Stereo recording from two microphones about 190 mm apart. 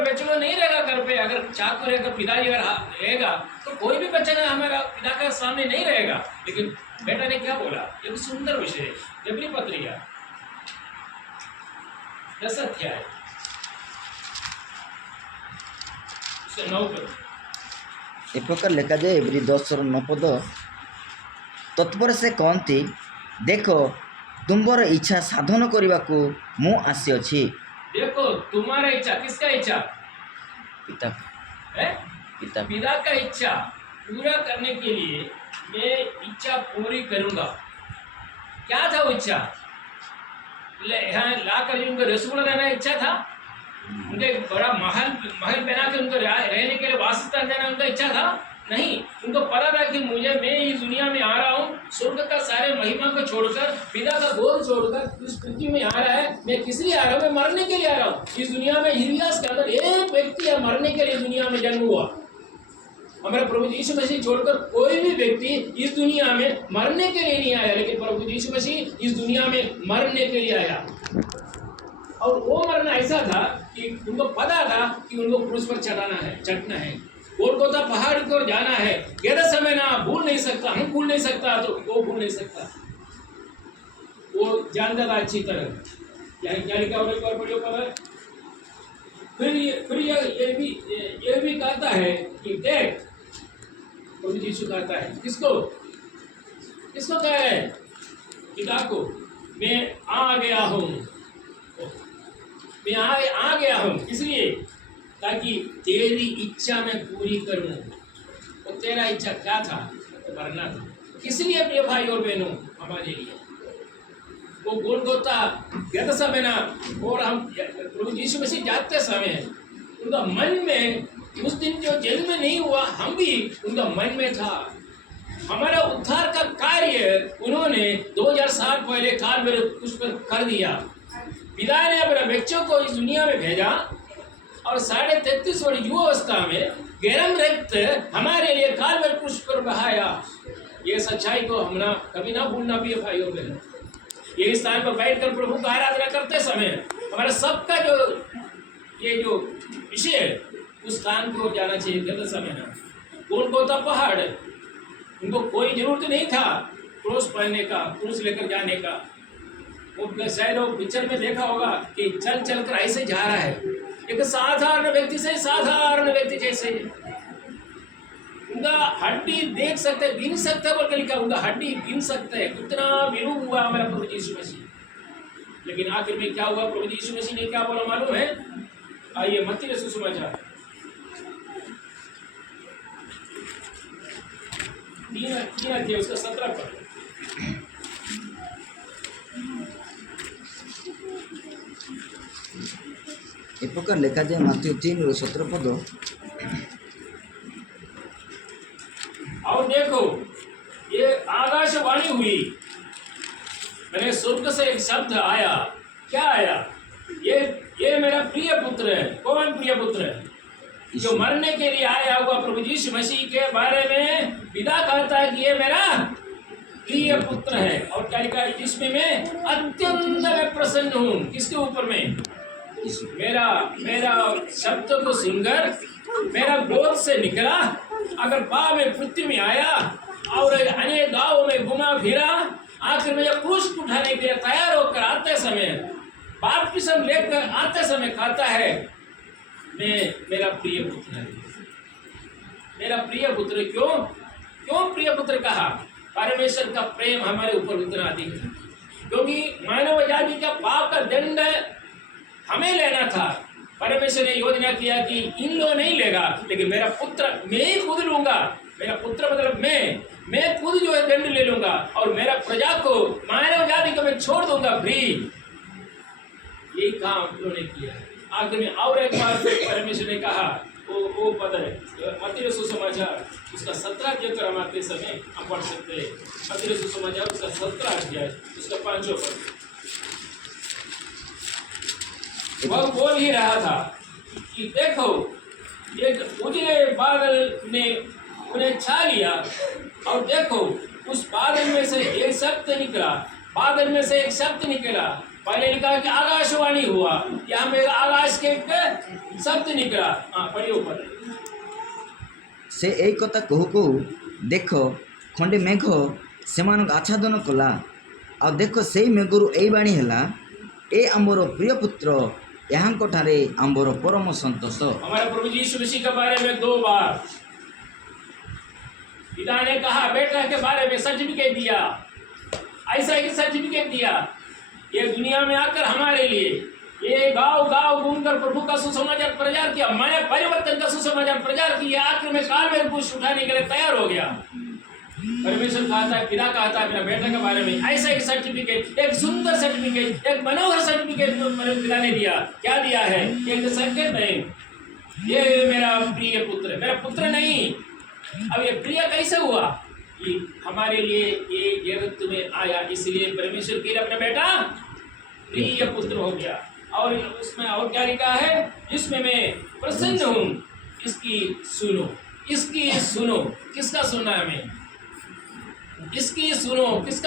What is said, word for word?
Bachelor नहीं रहेगा घर पे, अगर चाकू रहेगा, पिताजी अगर रहेगा तो कोई भी बच्चा ना हमारा पिता के सामने नहीं रहेगा। लेकिन बेटा ने क्या बोला, एक सुंदर विषय है, जबरी पत्रिका दस अध्याय नौ पद ए प्रकार लिखा जाए एवरी दस और नौ पद। तत्पर से कहती देखो तुम्हार इच्छा साधन करने को मु आसी अछि। देखो तुम्हारा इच्छा, किसका इच्छा? पिता है? पिता पिता का इच्छा पूरा करने के लिए मैं इच्छा पूरी करूंगा। क्या था वो इच्छा? यहाँ लाकर उनको रसगुल्ला देना इच्छा था, उनके बड़ा महल महल बना के उनको रहने के लिए वासस्थान देना उनका इच्छा था? नहीं, उनको पता था कि मुझे मैं इस दुनिया में आ रहा हूँ, स्वर्ग का सारे महिमा को छोड़कर, पिता का गोद छोड़कर इस पृथ्वी में आ रहा है। मैं किस लिए आ रहा हूँ? मैं मरने के लिए आ रहा हूँ। इस दुनिया में इतिहास के अंदर एक व्यक्ति है मरने के लिए दुनिया में जन्म हुआ, हमारे प्रभु यीशु मसीह छोड़कर कोई भी व्यक्ति इस दुनिया में मरने के लिए नहीं आया, लेकिन प्रभु यीशु मसीह इस दुनिया में मरने के लिए आया। और वो मरना ऐसा था कि उनको पता था कि उनको क्रूस पर चढ़ाना है, चढ़ना है, गोलगोथा पहाड़ की ओर जाना है। कहते समय ना भूल नहीं सकता, हम भूल नहीं सकता तो वो भूल नहीं सकता। वो जानता था अच्छी तरह। यानी क्या लिखा और एक बार पढ़ियो पर फिर ये फिर ये ये भी ये भी कहता है कि देख, प्रभु यीशु कहता है किसको किसको कह रहे हैं? पिता को, मैं आ गया हूँ, मैं आ, आ गया हूँ इसलिए ताकि तेरी इच्छा मैं पूरी करूँ। तो तेरा इच्छा क्या था? तो मरना था। किस लिए प्रिय भाई और बहनों? हमारे लिए। वो गोलगोथा गत समय ना, और हम प्रभु यीशु मसीह जाते समय उनका मन में उस दिन जो जन्म नहीं हुआ, हम भी उनका मन में था। हमारा उद्धार का कार्य उन्होंने दो हजार साल पहले काल में उस पर कर दिया। पिता ने अपने बच्चों को इस दुनिया में भेजा और साढ़े तैतीस वर्ष युवावस्था में गरम रक्त हमारे लिए काल में क्रूस पर बहाया। ये सच्चाई को हम ना कभी ना भूलना भी है भाई और बहनों। ये स्थान पर बैठकर प्रभु का आराधना करते समय हमारा सबका जो ये जो विषय है उस स्थान की ओर जाना चाहिए। गलत समय ना गोलगोथा पहाड़, उनको कोई जरूरत नहीं था क्रूस पहनने का, क्रूस लेकर जाने का। वो शायद वो पिक्चर में देखा होगा कि चल चल कर ऐसे जा रहा है, एक साधारण व्यक्ति से साधारण व्यक्ति जैसे। उनका हड्डी देख सकते, गिन सकते, बोल के लिखा उनका हड्डी गिन सकते हैं, कितना विरूप हुआ हमारा प्रभु यीशु मसीह। लेकिन आखिर में क्या हुआ? प्रभु यीशु मसीह ने क्या बोला मालूम है? आइए मत्ती सुसमाचार तीन तीन अध्याय उसका सत्रह पर। ए प्रकार लिखा जाए मत्ती तीन और सत्रह पद। अब देखो ये आकाशवाणी हुई, मैंने स्वर्ग से एक शब्द आया, क्या आया? ये ये मेरा प्रिय पुत्र है। कौन प्रिय पुत्र है? जो मरने के लिए आया हुआ प्रभु यीशु मसीह के बारे में पिता कहता है कि ये मेरा प्रिय पुत्र है। और क्या लिखा है? जिसमें मैं अत्यंत में प्रसन्न हूँ। किसके ऊपर में? मेरा मेरा शब्द को सुनकर मेरा गोद से निकला, अगर पाप में पृथ्वी में आया और अनेक गाँवों में घुमा फिरा, आखिर में जब क्रूस उठाने के लिए तैयार होकर आते समय, बपतिस्मा लेकर आते समय कहता है मैं मेरा प्रिय पुत्र है, मेरा प्रिय पुत्र। क्यों क्यों प्रिय पुत्र कहा? परमेश्वर का प्रेम हमारे ऊपर उतना अधिक है, क्योंकि मानव जाति का पाप का दंड हमें लेना था। परमेश्वर ने योजना किया कि इन लोग नहीं लेगा, लेकिन मेरा पुत्र मैं ही खुद लूंगा। मेरा पुत्र मतलब मैं मैं खुद जो है दंड ले लूंगा और मेरा प्रजा को, मानव जाति को मैं छोड़ दूंगा फ्री। यही काम उन्होंने किया। आखिर में और एक बार परमेश्वर ने कहा, वो वो पद है मत्ती सुसमाचार उसका सत्रह अध्याय कर हम आते समय हम पढ़ सकते हैं। मत्ती सुसमाचार उसका सत्रह अध्याय उसका पांचवा पद। वह बोल ही रहा था कि देखो एक उजले बादल ने उन्हें छा लिया, और देखो उस बादल में से एक शब्द निकला, बादल में से एक शब्द निकला। पहले लिखा कि आकाशवाणी हुआ, यहाँ में आकाश के शब्द निकला। हाँ पढ़िए ऊपर। से एक कथा कहूकू देखो खंडे मेघ सेमानक आच्छादन कला, और देखो से मेघरू एई बाणी हैला, ए आमर प्रिय पुत्र यहाँ ठारे आंबर परम संतोष। हमारे प्रभु यीशु मसीह के बारे में दो बार पिता ने कहा, बेटा के बारे में सर्टिफिकेट दिया, ऐसा ही सर्टिफिकेट दिया। ये दुनिया में आकर हमारे लिए ये गांव गांव घूमकर प्रभु का सुसमाचार प्रचार किया, मैंने परिवर्तन का सुसमाचार प्रचार किया। आखिर में काल में कुछ उठाने के लिए तैयार हो गया। परमेश्वर कहता है, पिता कहता है मेरा बेटा के बारे में ऐसा एक सर्टिफिकेट, एक सुंदर सर्टिफिकेट, एक मनोहर सर्टिफिकेट पिता ने दिया। क्या दिया है? एक संकेत है, ये मेरा प्रिय पुत्र, मेरा पुत्र नहीं। अब ये प्रिय कैसे हुआ? कि हमारे लिए ये जगत में आया, इसलिए परमेश्वर के लिए अपना बेटा प्रिय पुत्र हो गया। और उसमें और क्या लिखा है? जिसमें मैं प्रसन्न हूँ, इसकी सुनो, इसकी सुनो। किसका सुनना है? हमें इसकी सुनो। किसका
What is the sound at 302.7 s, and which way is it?
A man's voice, 55° right (ahead or behind).